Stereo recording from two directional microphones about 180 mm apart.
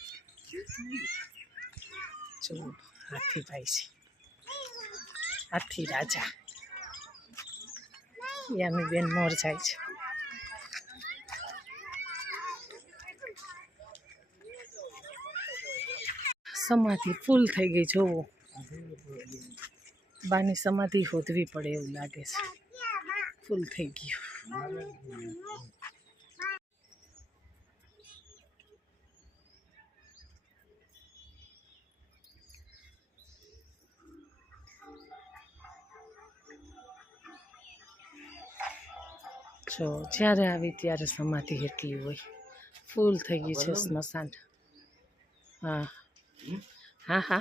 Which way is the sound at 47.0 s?
Centre (ahead or behind).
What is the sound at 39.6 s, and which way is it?
Speech, 5° left (ahead or behind).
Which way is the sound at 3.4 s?
Centre (ahead or behind).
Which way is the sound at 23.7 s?
5° left (ahead or behind).